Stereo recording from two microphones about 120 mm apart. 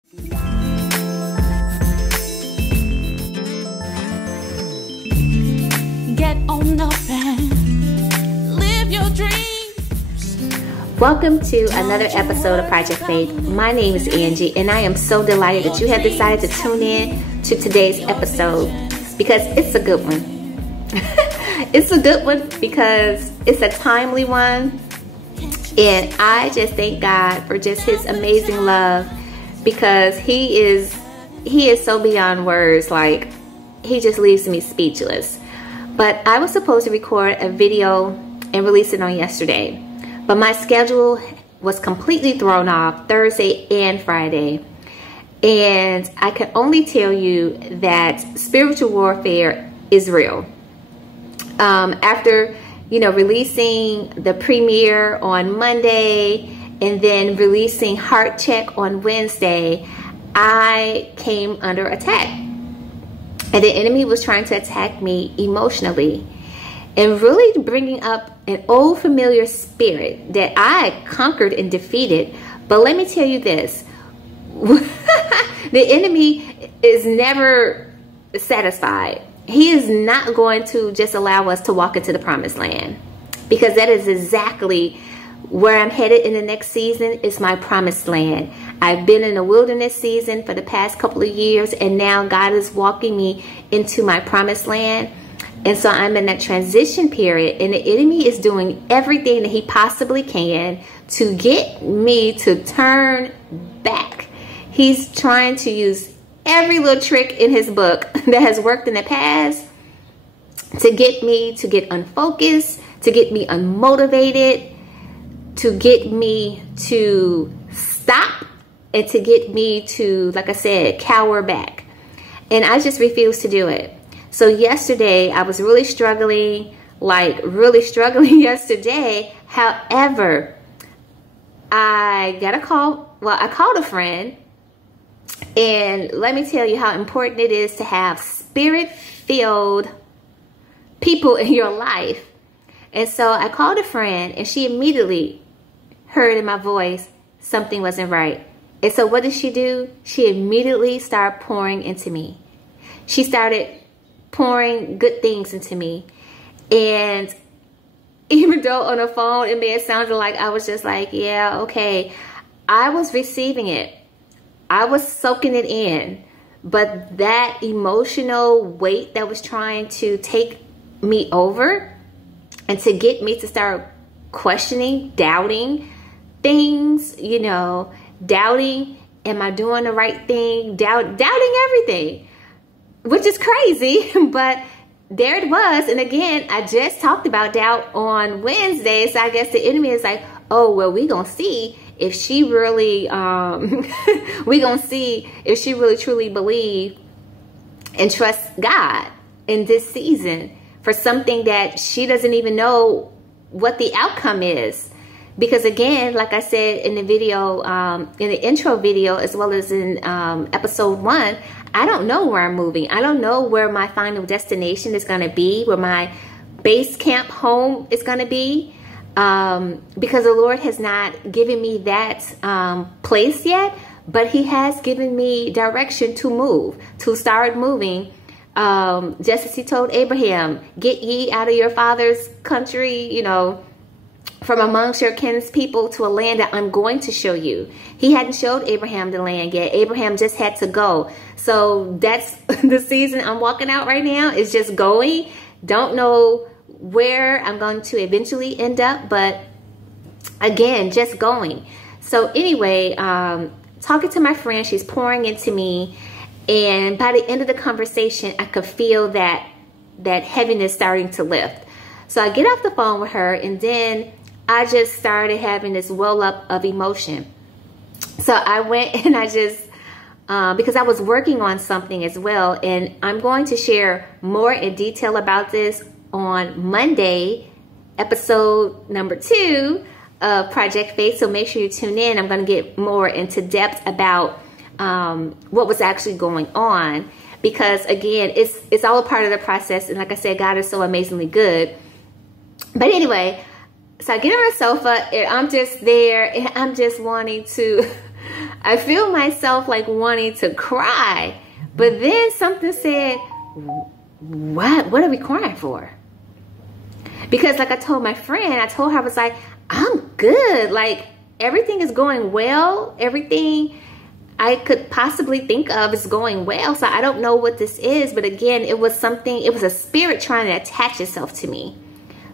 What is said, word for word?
Get on up and live your dreams. Welcome to another episode of Project Faith. My name is Angie, and I am so delighted that you have decided to tune in to today's episode because it's a good one. It's a good one because it's a timely one, and I just thank God for just His amazing love because He is He is so beyond words. Like, He just leaves me speechless. But I was supposed to record a video and release it on yesterday, but my schedule was completely thrown off Thursday and Friday. And I can only tell you that spiritual warfare is real. Um, after, you know, releasing the premiere on Monday and then releasing Heart Check on Wednesday, I came under attack. And the enemy was trying to attack me emotionally and really bringing up an old familiar spirit that I conquered and defeated. But let me tell you this, the enemy is never satisfied. He is not going to just allow us to walk into the promised land, because that is exactly where I'm headed in the next season. Is my promised land. I've been in a wilderness season for the past couple of years, and now God is walking me into my promised land. And so I'm in that transition period, and the enemy is doing everything that he possibly can to get me to turn back. He's trying to use every little trick in his book that has worked in the past to get me to get unfocused, to get me unmotivated, to get me to stop, and to get me to, like I said, cower back. And I just refuse to do it. So yesterday, I was really struggling, like really struggling yesterday. However, I got a call. Well, I called a friend. And let me tell you how important it is to have spirit-filled people in your life. And so I called a friend, and she immediately heard in my voice something wasn't right. And so what did she do? She immediately started pouring into me. She started pouring good things into me. And even though on the phone it may have sounded like I was just like, yeah, okay, I was receiving it. I was soaking it in, but that emotional weight that was trying to take me over and to get me to start questioning, doubting things, you know, doubting, am I doing the right thing? Doubt, doubting everything, which is crazy, but there it was. And again, I just talked about doubt on Wednesday. So I guess the enemy is like, oh, well, we gonna see if she really, um, we gonna see if she really truly believe and trust God in this season for something that she doesn't even know what the outcome is. Because again, like I said in the video, um, in the intro video, as well as in um, episode one, I don't know where I'm moving. I don't know where my final destination is going to be, where my base camp home is going to be, um, because the Lord has not given me that um, place yet, but he has given me direction to move, to start moving. Um, just as he told Abraham, get ye out of your father's country, you know, from amongst your kinspeople to a land that I'm going to show you. He hadn't showed Abraham the land yet. Abraham just had to go. So that's the season I'm walking out right now, is just going. Don't know where I'm going to eventually end up, but again, just going. So anyway, um, talking to my friend, she's pouring into me. And by the end of the conversation, I could feel that, that heaviness starting to lift. So I get off the phone with her, and then I just started having this well up of emotion. So I went and I just, uh, because I was working on something as well, and I'm going to share more in detail about this on Monday, episode number two of Project Faith. So make sure you tune in. I'm going to get more into depth about um, what was actually going on, because again, it's, it's all a part of the process. And like I said, God is so amazingly good. But anyway, so I get on the sofa and I'm just there and I'm just wanting to, I feel myself like wanting to cry. But then something said, what, what are we crying for? Because like I told my friend, I told her, I was like, I'm good. Like everything is going well. Everything I could possibly think of is going well. So I don't know what this is. But again, it was something, it was a spirit trying to attach itself to me.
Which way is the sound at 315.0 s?
15° left (ahead or behind).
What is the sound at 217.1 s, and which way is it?
A woman's voice, 20° left (ahead or behind).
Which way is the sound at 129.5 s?
20° left (ahead or behind).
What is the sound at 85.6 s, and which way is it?
A woman's voice, 15° left (ahead or behind).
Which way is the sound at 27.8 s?
Centre (ahead or behind).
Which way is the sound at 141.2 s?
15° left (ahead or behind).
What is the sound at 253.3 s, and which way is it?
A woman's voice, 20° left (ahead or behind).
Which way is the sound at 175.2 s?
20° left (ahead or behind).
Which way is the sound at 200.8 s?
15° left (ahead or behind).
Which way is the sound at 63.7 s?
15° left (ahead or behind).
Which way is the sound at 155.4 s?
25° left (ahead or behind).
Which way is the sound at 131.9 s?
20° left (ahead or behind).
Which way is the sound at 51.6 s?
15° left (ahead or behind).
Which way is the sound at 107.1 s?
15° left (ahead or behind).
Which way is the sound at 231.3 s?
15° left (ahead or behind).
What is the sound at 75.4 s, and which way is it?
A woman's voice, 25° left (ahead or behind).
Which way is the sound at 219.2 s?
20° left (ahead or behind).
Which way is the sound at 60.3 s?
15° left (ahead or behind).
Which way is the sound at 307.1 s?
20° left (ahead or behind).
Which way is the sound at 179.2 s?
20° left (ahead or behind).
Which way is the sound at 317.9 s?
25° left (ahead or behind).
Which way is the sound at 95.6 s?
15° left (ahead or behind).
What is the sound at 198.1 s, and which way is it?
A woman's voice, 15° left (ahead or behind).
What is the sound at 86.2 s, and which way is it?
A woman's voice, 30° left (ahead or behind).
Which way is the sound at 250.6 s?
15° left (ahead or behind).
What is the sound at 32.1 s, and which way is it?
A woman's voice, 20° left (ahead or behind).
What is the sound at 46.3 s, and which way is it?
A woman's voice, 20° left (ahead or behind).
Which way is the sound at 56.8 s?
20° left (ahead or behind).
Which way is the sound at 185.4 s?
15° left (ahead or behind).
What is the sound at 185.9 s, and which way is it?
A woman's voice, 25° left (ahead or behind).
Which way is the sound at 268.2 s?
15° left (ahead or behind).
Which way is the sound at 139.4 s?
10° left (ahead or behind).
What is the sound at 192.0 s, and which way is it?
A woman's voice, 20° left (ahead or behind).